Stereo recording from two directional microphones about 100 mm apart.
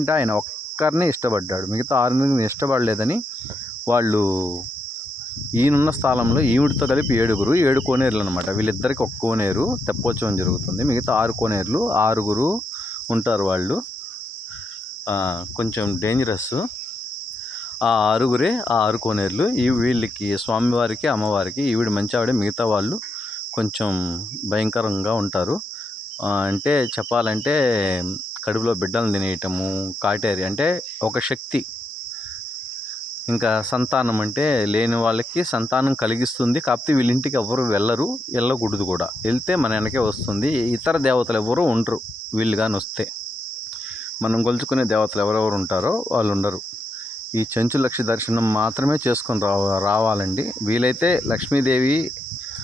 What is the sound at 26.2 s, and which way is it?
Cricket, 20° right (ahead or behind).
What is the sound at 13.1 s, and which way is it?
Cricket, 15° right (ahead or behind).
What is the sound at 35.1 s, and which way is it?
Speech, 10° right (ahead or behind).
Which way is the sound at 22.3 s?
5° right (ahead or behind).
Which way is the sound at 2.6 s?
25° right (ahead or behind).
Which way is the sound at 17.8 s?
Centre (ahead or behind).